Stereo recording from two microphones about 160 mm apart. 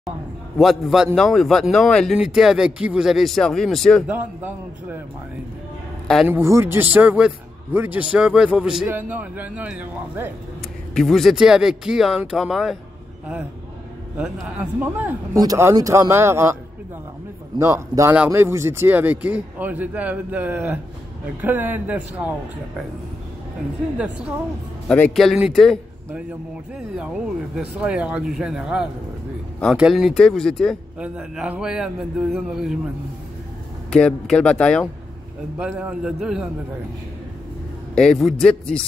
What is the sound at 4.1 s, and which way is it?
A man's voice, 10° right (ahead or behind).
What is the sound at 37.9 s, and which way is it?
A man's voice, 5° left (ahead or behind).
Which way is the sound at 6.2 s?
15° right (ahead or behind).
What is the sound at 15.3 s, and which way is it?
A man's voice, 20° right (ahead or behind).